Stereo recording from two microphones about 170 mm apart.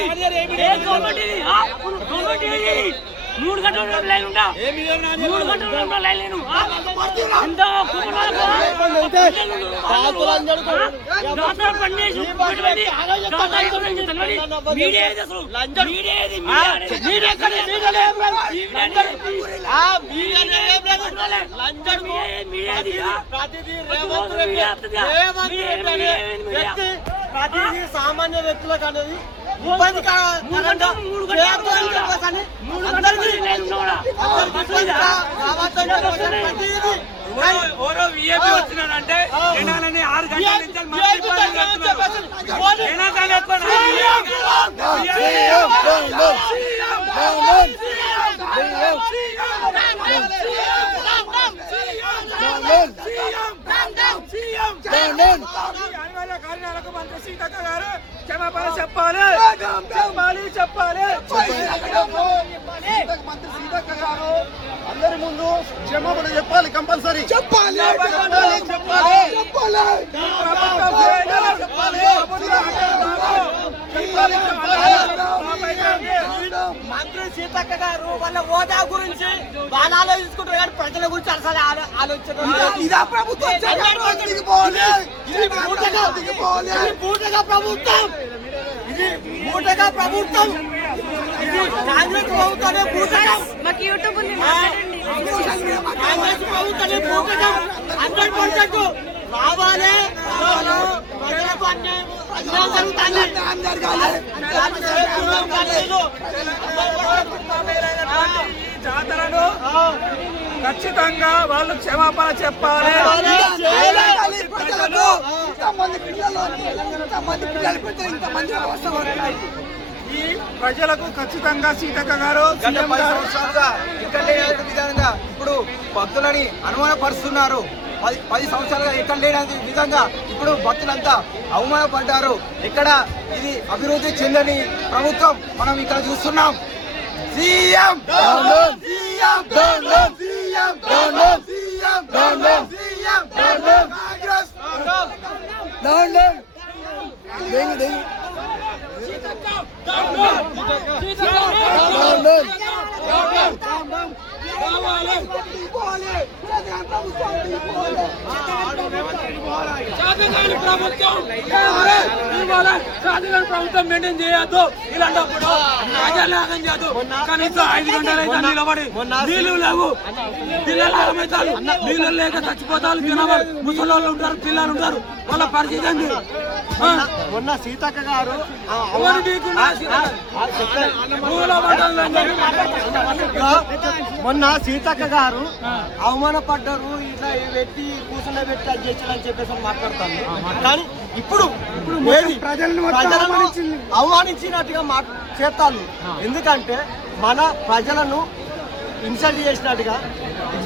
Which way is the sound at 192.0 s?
20° left (ahead or behind).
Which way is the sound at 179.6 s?
5° left (ahead or behind).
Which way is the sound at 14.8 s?
70° left (ahead or behind).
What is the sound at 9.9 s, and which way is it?
Speech, 35° right (ahead or behind).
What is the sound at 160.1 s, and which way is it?
Speech, 45° left (ahead or behind).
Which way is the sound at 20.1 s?
45° left (ahead or behind).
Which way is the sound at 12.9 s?
30° right (ahead or behind).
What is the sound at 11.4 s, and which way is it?
A man's voice, 10° left (ahead or behind).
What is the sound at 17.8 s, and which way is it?
A man's voice, 10° right (ahead or behind).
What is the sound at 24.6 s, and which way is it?
A man's voice, 10° left (ahead or behind).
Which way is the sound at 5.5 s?
10° left (ahead or behind).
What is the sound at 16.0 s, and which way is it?
Speech, 45° left (ahead or behind).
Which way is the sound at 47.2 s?
55° left (ahead or behind).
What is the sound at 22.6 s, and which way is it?
A man's voice, 10° left (ahead or behind).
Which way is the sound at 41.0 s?
30° left (ahead or behind).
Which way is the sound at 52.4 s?
55° left (ahead or behind).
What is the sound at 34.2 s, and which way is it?
A man's voice, 20° left (ahead or behind).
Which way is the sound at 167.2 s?
10° left (ahead or behind).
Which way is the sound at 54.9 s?
60° left (ahead or behind).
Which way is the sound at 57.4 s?
15° left (ahead or behind).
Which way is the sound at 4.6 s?
40° right (ahead or behind).